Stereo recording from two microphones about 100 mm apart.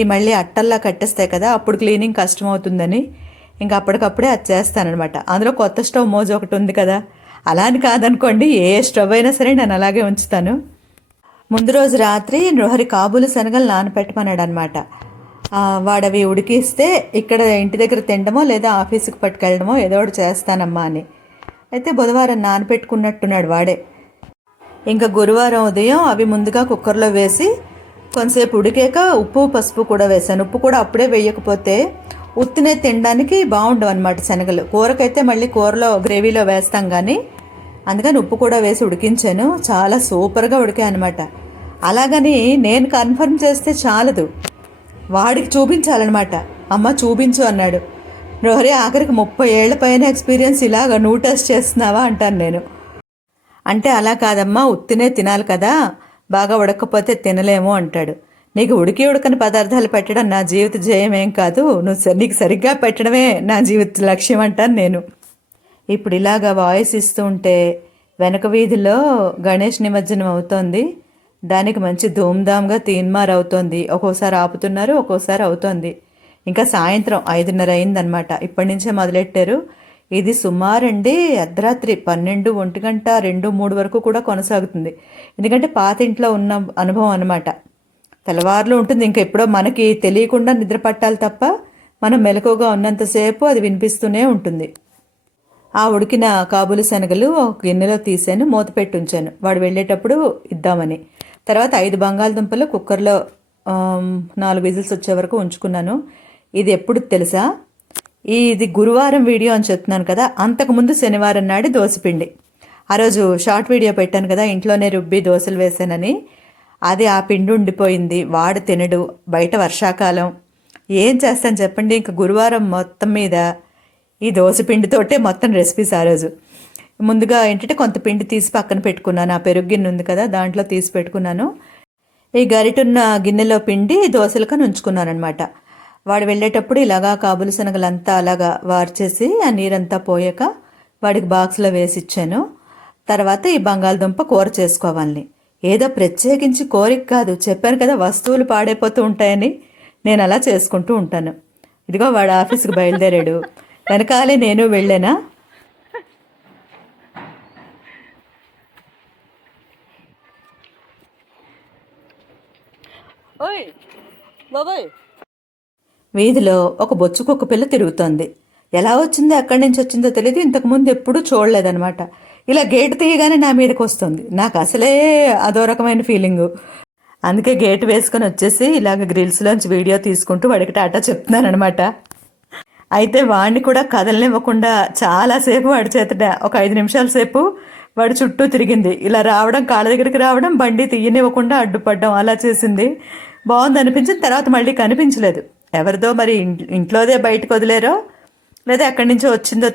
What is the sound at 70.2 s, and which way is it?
A woman's voice, 30° right (ahead or behind).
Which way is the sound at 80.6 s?
15° right (ahead or behind).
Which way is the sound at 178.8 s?
35° right (ahead or behind).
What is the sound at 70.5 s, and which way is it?
A woman's voice, 10° right (ahead or behind).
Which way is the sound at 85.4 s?
20° right (ahead or behind).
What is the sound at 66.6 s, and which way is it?
A woman's voice, 15° right (ahead or behind).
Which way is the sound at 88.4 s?
5° right (ahead or behind).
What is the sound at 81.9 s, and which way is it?
A woman's voice, 10° right (ahead or behind).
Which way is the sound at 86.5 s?
55° right (ahead or behind).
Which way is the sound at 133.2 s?
Centre (ahead or behind).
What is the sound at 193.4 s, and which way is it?
A woman's voice, 30° right (ahead or behind).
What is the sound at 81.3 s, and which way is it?
Speech, 50° right (ahead or behind).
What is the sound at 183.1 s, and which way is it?
A woman's voice, 25° right (ahead or behind).